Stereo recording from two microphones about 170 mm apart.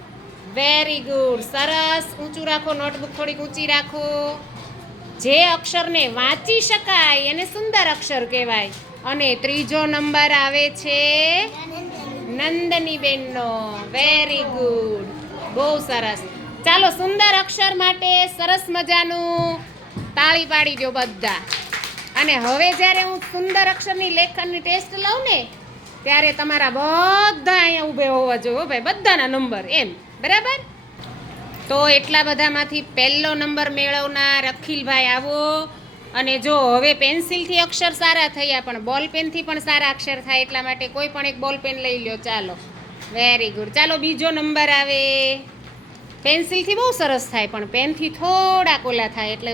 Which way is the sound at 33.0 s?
Centre (ahead or behind).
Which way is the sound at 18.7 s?
Centre (ahead or behind).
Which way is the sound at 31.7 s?
5° left (ahead or behind).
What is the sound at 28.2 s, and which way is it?
A woman's voice, centre (ahead or behind).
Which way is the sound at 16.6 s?
5° left (ahead or behind).